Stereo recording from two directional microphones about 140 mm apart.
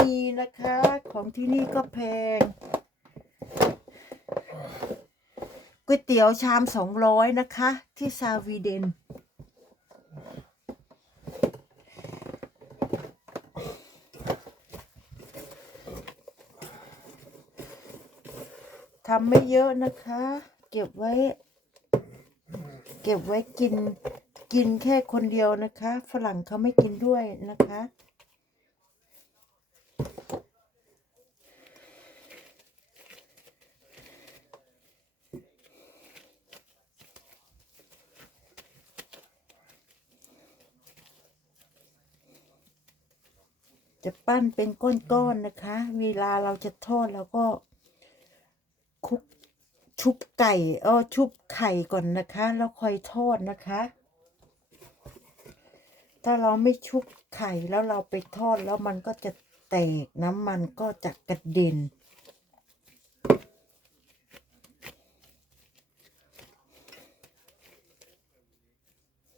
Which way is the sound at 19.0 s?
25° left (ahead or behind).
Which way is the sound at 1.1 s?
20° left (ahead or behind).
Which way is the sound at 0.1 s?
25° left (ahead or behind).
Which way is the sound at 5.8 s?
25° left (ahead or behind).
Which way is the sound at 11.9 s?
20° left (ahead or behind).